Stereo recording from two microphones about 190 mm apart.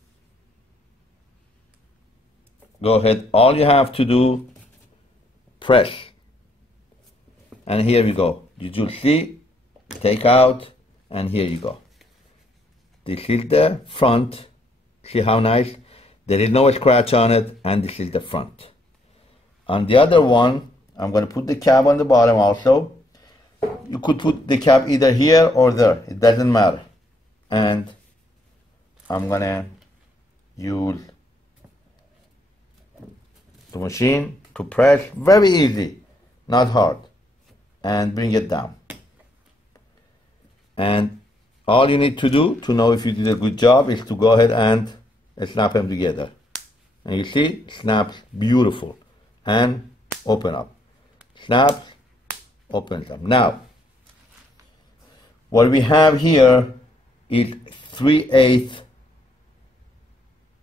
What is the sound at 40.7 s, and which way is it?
Speech, 30° left (ahead or behind).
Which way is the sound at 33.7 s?
15° left (ahead or behind).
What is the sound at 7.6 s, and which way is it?
Speech, 30° left (ahead or behind).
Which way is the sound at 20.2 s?
25° left (ahead or behind).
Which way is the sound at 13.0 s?
30° left (ahead or behind).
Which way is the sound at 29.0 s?
15° left (ahead or behind).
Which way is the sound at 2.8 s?
30° left (ahead or behind).